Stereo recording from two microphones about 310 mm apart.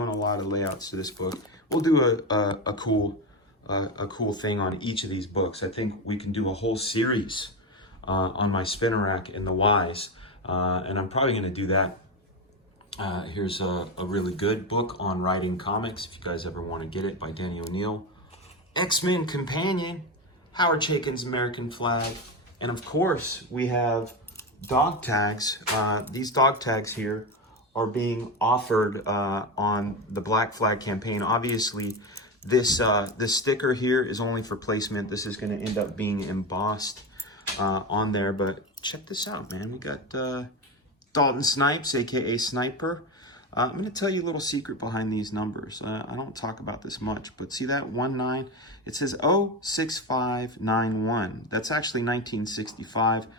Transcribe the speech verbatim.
A lot of layouts to this book. We'll do a, a, a cool uh, a cool thing on each of these books. I think we can do a whole series uh, on my spinner rack in the Wise, uh, and I'm probably going to do that. Uh, here's a, a really good book on writing comics, if you guys ever want to get it, by Danny O'Neill. X-Men Companion, Howard Chaykin's American Flag, and of course we have dog tags. Uh, these dog tags here are being offered uh, on the Black Flag campaign. Obviously, this uh, this sticker here is only for placement. This is going to end up being embossed uh, on there, but check this out, man. We got uh, Dalton Snipes, aka Sniper. Uh, I'm going to tell you a little secret behind these numbers. Uh, I don't talk about this much, but see that one nine? It says oh six five nine one. That's actually nineteen sixty-five.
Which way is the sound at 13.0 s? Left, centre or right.
Centre.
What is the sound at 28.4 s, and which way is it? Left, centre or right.
Speech, centre.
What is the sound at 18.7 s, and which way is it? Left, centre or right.
Speech, centre.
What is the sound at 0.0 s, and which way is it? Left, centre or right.
Speech, centre.